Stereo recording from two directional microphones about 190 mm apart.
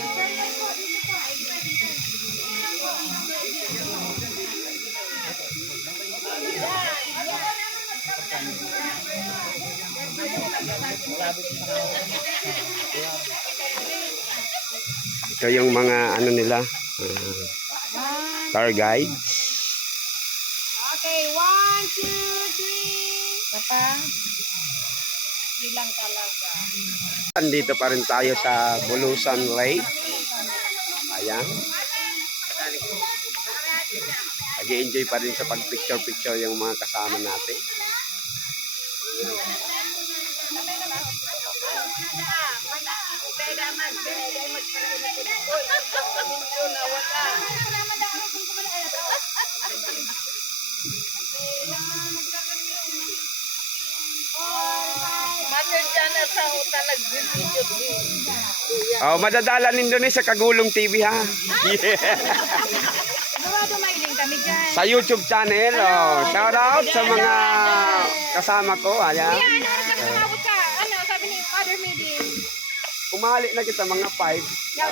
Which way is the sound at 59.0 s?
Centre (ahead or behind).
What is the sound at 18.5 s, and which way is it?
Speech, 5° left (ahead or behind).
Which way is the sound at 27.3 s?
Centre (ahead or behind).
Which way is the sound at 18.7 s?
10° left (ahead or behind).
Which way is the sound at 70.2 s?
30° left (ahead or behind).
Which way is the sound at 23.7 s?
50° right (ahead or behind).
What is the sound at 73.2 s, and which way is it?
Speech, 25° right (ahead or behind).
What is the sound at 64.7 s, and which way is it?
Speech, 5° right (ahead or behind).